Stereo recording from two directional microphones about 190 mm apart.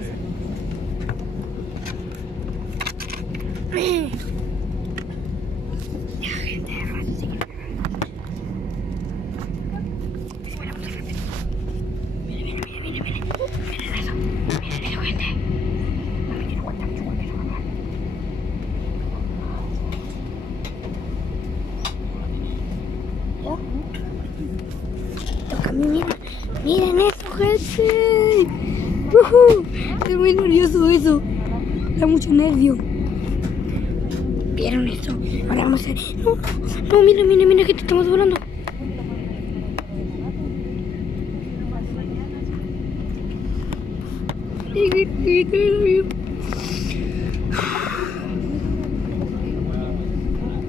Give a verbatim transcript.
Miren eso, gente. Uh-huh. Estoy muy nervioso de eso. Da mucho nervio. ¿Vieron eso? Ahora vamos a hacer... No, no, mira, mira, mira, gente, estamos volando.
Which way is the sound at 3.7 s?
35° right (ahead or behind).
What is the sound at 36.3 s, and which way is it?
Speech, 10° left (ahead or behind).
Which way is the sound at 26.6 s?
20° left (ahead or behind).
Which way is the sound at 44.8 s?
5° right (ahead or behind).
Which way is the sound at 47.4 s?
5° left (ahead or behind).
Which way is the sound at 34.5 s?
Centre (ahead or behind).